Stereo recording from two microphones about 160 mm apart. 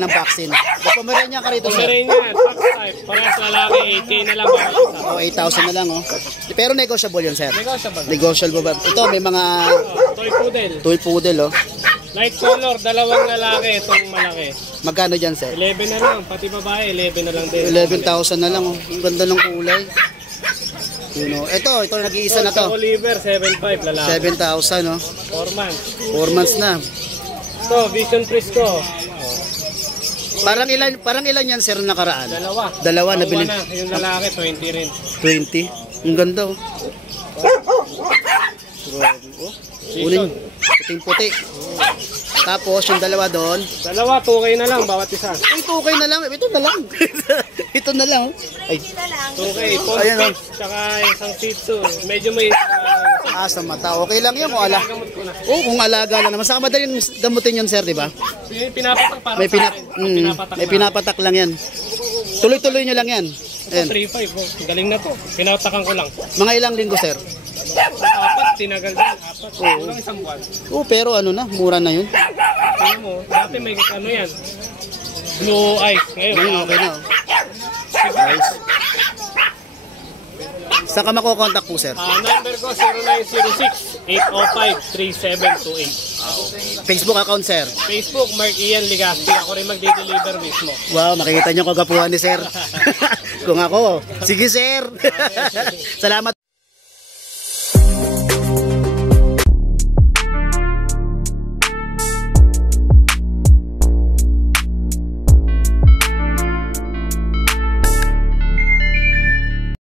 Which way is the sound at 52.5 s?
70° left (ahead or behind).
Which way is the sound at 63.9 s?
75° left (ahead or behind).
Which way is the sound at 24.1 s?
Centre (ahead or behind).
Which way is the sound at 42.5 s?
5° left (ahead or behind).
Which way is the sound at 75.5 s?
45° left (ahead or behind).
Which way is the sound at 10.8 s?
5° left (ahead or behind).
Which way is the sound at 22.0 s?
15° left (ahead or behind).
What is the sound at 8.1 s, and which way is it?
Speech, 25° left (ahead or behind).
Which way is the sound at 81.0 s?
15° left (ahead or behind).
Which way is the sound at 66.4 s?
5° left (ahead or behind).